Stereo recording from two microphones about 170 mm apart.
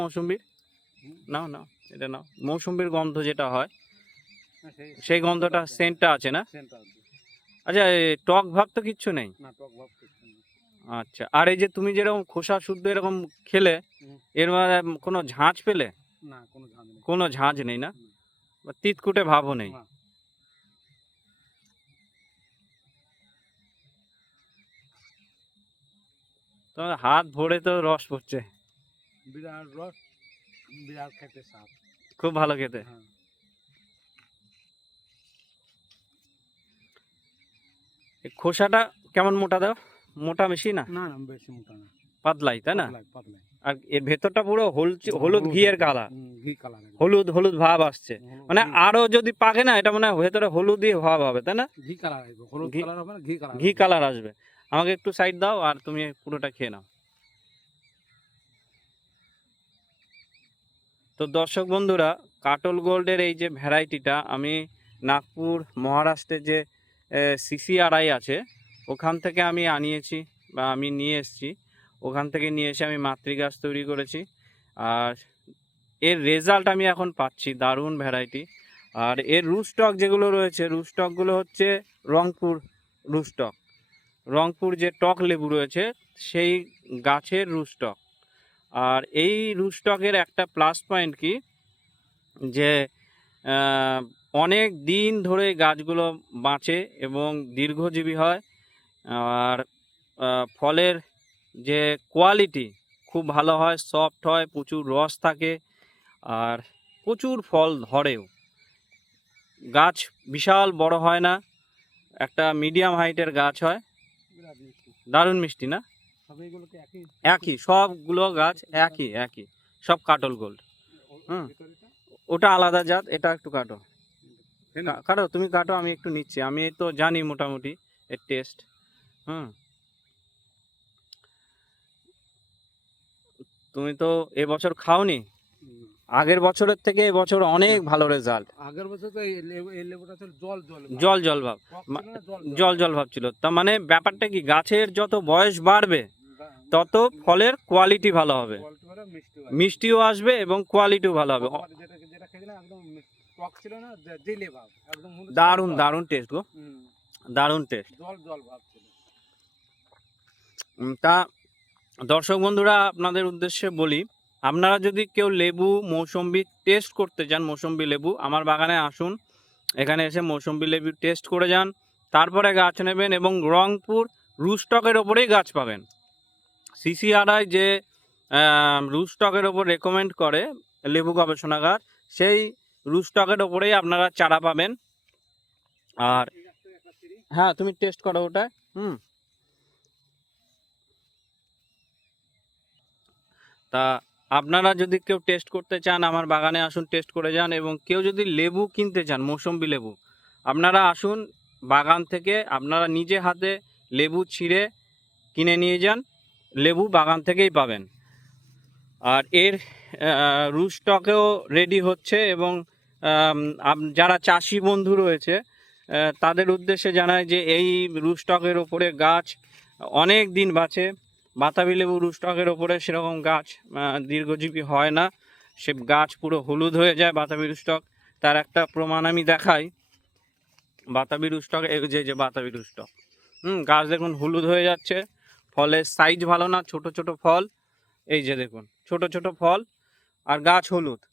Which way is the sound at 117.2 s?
15° left (ahead or behind).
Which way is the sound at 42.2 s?
10° left (ahead or behind).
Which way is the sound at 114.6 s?
10° left (ahead or behind).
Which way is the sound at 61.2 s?
5° left (ahead or behind).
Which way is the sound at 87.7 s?
10° left (ahead or behind).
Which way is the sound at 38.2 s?
5° left (ahead or behind).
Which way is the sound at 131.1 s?
10° left (ahead or behind).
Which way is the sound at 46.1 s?
30° left (ahead or behind).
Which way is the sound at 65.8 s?
20° left (ahead or behind).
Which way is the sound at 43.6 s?
5° left (ahead or behind).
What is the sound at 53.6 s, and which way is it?
A man's voice, 10° left (ahead or behind).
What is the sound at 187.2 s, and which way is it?
Speech, 25° left (ahead or behind).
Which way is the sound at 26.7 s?
10° left (ahead or behind).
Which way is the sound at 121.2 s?
15° left (ahead or behind).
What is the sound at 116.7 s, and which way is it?
A man's voice, 55° left (ahead or behind).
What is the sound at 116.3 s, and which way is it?
Speech, 35° left (ahead or behind).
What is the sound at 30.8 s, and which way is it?
Speech, centre (ahead or behind).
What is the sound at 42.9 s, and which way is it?
A man's voice, 40° left (ahead or behind).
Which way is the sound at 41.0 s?
20° left (ahead or behind).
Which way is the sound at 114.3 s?
5° left (ahead or behind).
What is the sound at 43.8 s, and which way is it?
A man's voice, 15° left (ahead or behind).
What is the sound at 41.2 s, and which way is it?
A man's voice, 30° left (ahead or behind).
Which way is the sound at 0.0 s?
10° left (ahead or behind).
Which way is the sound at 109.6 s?
5° left (ahead or behind).